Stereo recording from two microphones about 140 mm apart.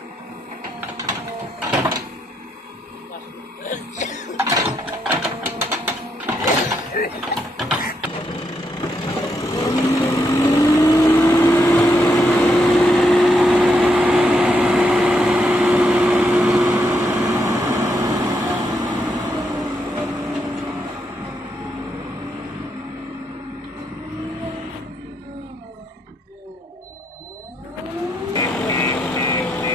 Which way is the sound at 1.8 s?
25° right (ahead or behind).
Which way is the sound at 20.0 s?
20° right (ahead or behind).